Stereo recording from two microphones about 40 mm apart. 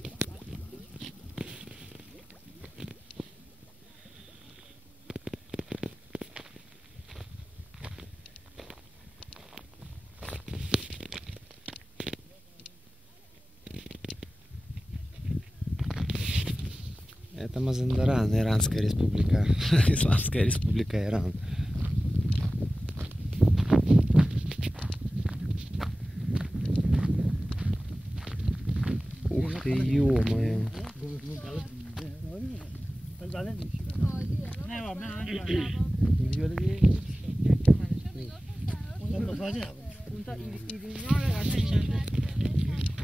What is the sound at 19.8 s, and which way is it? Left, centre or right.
Speech, left.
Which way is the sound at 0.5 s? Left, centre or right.
Right.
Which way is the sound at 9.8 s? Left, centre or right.
Right.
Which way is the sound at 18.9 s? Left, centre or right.
Centre.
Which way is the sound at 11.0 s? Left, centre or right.
Centre.